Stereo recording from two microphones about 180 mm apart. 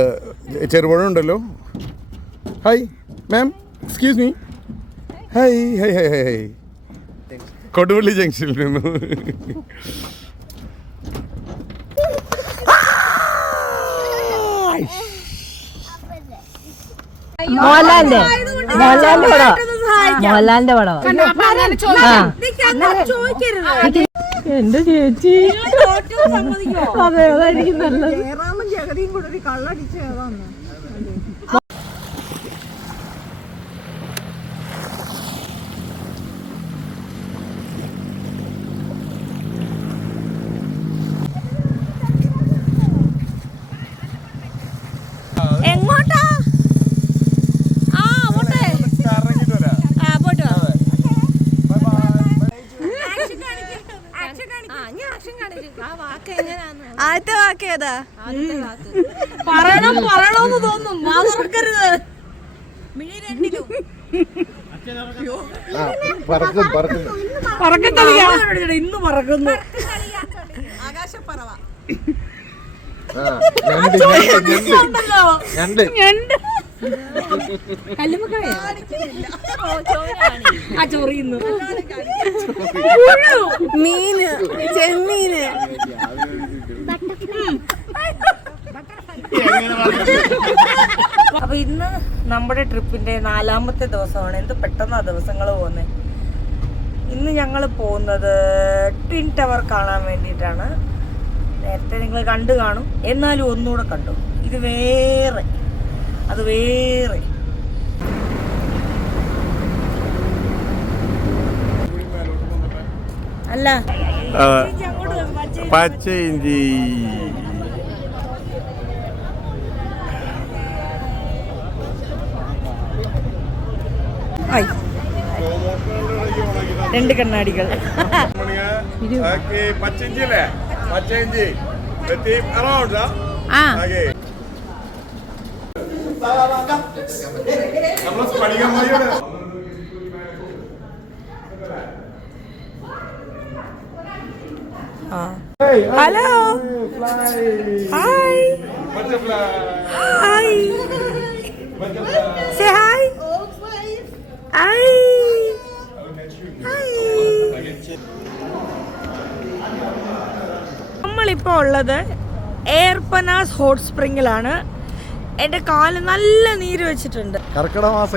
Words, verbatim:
ചെറുപഴം ഉണ്ടല്ലോ. Hi ma'am, excuse me. Hi hi hi hi hi Koduvally ജംഗ്ഷനിൽ നിന്നു. മോഹൻലാലിന്റെ മോഹൻലാലിന്റെ പടം മോഹൻലാലിന്റെ പടം എന്റെ ചേച്ചി. അതെ, അതായിരിക്കും നല്ലത്. എങ്ങോട്ടാ? ആ പോട്ടെ, ആ പോട്ടോ. ആദ്യത്തെ വാക്ക് ഏതാ? പറയണം പറയണമെന്ന് തോന്നും. മാതർക്കരുത്. ഇന്ന് പറക്കുന്നു. ആകാശപ്പറവ. മീന്, ചെമ്മീന്, അപ്പൊ ഇന്ന് നമ്മുടെ ട്രിപ്പിന്റെ നാലാമത്തെ ദിവസമാണ്. എന്ത് പെട്ടെന്നാ ദിവസങ്ങൾ പോകുന്നത്. ഇന്ന് ഞങ്ങൾ പോകുന്നത് ട്വിൻ ടവർ കാണാൻ വേണ്ടിയിട്ടാണ്. നേരത്തെ നിങ്ങൾ കണ്ടു കാണും, എന്നാലും ഒന്നുകൂടെ കണ്ടു. ഇത് വേറെ, അത് വേറെ. അല്ല പച്ചയിഞ്ചി. രണ്ട് കണ്ണാടികൾ. പച്ചയിഞ്ചിയല്ലേ? പച്ചയിഞ്ചി. Hello, hi hi, say hi hi hi. നമ്മളിപ്പോൾ ഉള്ളത് എയർപനാസ് ഹോട്ട് സ്പ്രിങ്ങിലാണ്. എൻ്റെ കാല് നല്ല നീര് വെച്ചിട്ടുണ്ട്. കർക്കിടക മാസം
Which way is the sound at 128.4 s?
15° right (ahead or behind).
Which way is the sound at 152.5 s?
15° left (ahead or behind).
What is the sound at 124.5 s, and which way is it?
A man's voice, 10° left (ahead or behind).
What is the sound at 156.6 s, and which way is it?
Wail, 20° left (ahead or behind).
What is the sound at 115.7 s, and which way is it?
A man's voice, 5° left (ahead or behind).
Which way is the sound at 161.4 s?
Centre (ahead or behind).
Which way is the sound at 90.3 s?
10° left (ahead or behind).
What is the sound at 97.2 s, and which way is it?
Speech, 15° left (ahead or behind).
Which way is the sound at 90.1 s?
5° left (ahead or behind).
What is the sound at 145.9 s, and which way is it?
Speech, 10° left (ahead or behind).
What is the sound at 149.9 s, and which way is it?
Music, 5° left (ahead or behind).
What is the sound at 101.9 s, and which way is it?
Speech, 10° left (ahead or behind).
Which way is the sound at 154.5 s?
20° left (ahead or behind).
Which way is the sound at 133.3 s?
Centre (ahead or behind).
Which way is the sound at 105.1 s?
10° left (ahead or behind).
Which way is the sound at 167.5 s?
20° left (ahead or behind).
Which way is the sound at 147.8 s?
15° left (ahead or behind).